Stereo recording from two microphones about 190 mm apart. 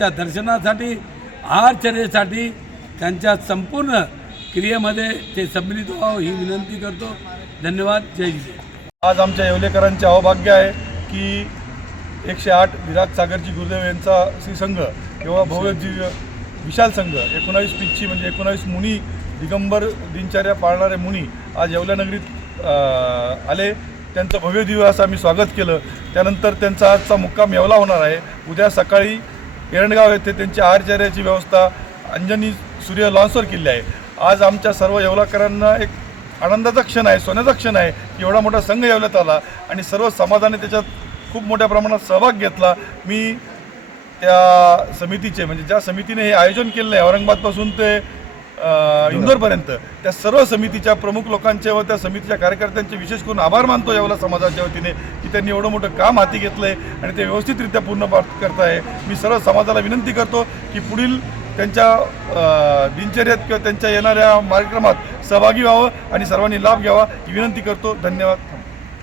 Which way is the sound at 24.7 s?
30° right (ahead or behind).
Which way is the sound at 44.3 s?
25° right (ahead or behind).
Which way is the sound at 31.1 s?
30° right (ahead or behind).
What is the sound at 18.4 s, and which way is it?
Speech, 30° right (ahead or behind).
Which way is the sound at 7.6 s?
5° right (ahead or behind).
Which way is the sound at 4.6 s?
10° right (ahead or behind).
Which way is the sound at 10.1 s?
30° right (ahead or behind).